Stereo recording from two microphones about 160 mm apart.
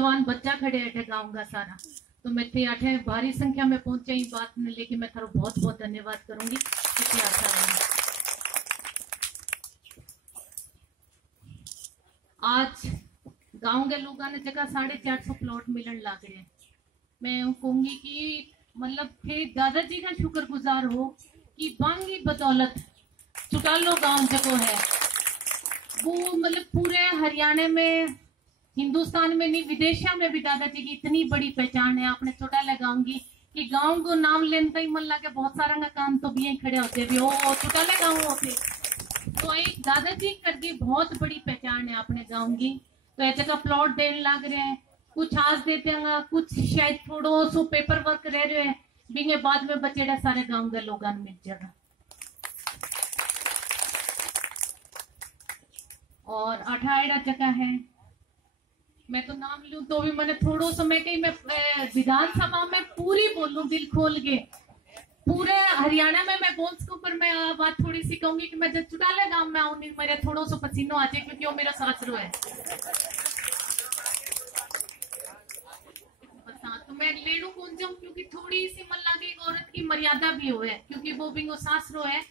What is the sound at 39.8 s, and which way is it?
A woman's voice, 30° right (ahead or behind).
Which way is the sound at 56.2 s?
35° right (ahead or behind).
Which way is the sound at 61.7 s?
35° right (ahead or behind).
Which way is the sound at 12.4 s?
20° right (ahead or behind).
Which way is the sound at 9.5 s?
35° left (ahead or behind).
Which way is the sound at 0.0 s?
15° right (ahead or behind).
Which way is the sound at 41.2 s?
30° right (ahead or behind).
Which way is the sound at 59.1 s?
35° right (ahead or behind).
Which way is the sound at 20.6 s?
30° right (ahead or behind).